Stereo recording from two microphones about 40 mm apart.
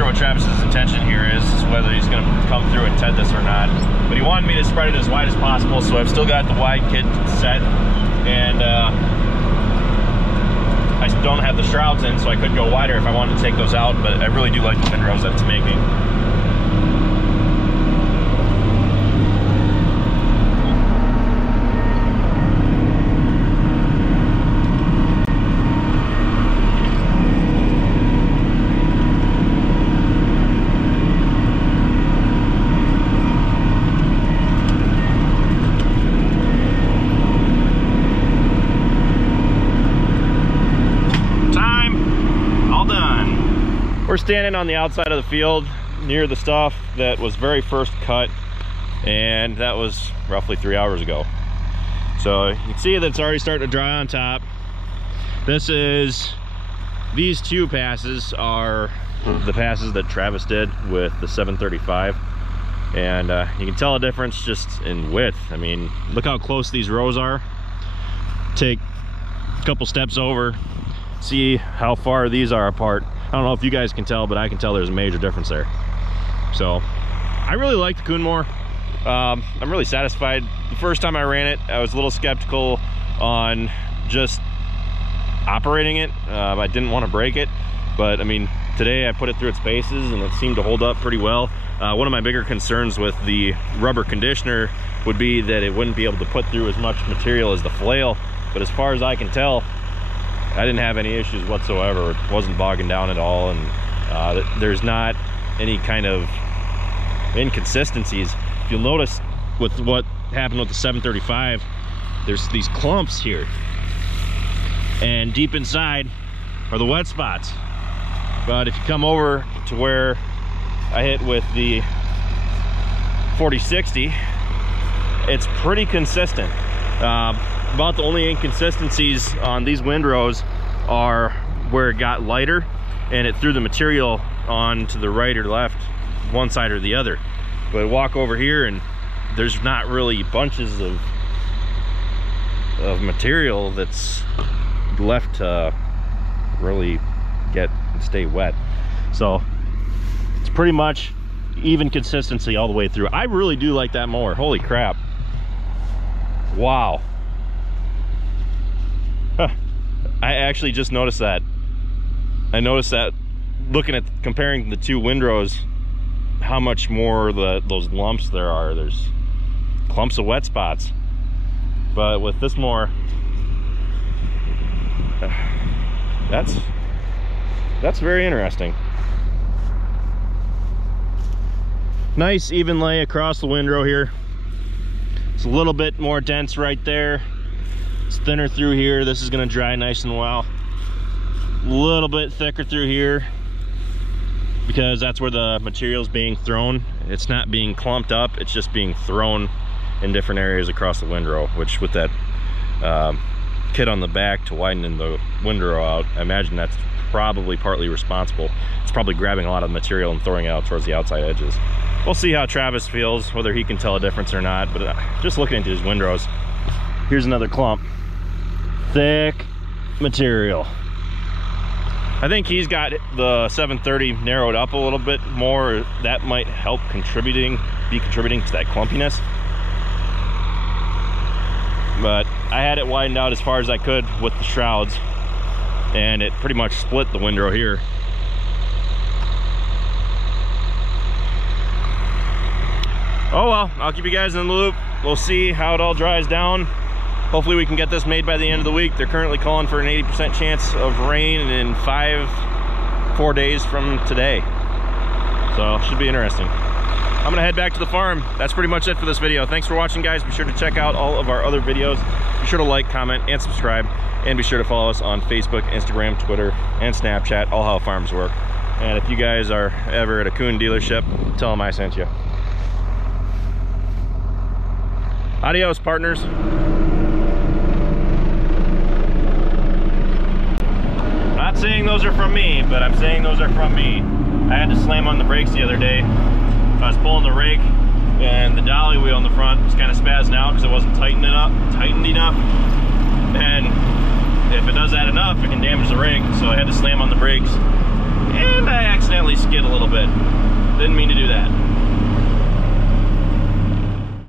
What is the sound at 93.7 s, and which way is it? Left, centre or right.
Speech, left.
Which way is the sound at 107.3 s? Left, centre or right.
Left.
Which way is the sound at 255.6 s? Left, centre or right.
Left.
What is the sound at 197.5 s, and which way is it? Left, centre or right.
Speech, left.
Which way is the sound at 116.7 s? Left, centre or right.
Left.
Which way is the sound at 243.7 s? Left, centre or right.
Left.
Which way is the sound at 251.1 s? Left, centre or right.
Left.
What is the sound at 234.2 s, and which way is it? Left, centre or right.
Speech, left.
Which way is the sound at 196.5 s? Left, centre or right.
Left.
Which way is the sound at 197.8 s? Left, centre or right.
Left.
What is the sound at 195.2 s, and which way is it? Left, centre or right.
Speech, left.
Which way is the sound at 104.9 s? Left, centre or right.
Left.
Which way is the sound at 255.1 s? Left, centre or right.
Left.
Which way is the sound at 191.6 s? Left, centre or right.
Centre.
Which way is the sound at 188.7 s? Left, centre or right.
Left.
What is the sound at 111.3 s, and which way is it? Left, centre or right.
Speech, left.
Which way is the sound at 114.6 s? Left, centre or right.
Left.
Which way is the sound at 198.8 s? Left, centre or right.
Left.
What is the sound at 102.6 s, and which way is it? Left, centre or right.
Speech, left.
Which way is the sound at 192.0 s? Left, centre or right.
Left.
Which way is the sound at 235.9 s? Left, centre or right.
Left.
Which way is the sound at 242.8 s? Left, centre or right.
Left.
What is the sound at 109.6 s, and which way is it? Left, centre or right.
Speech, left.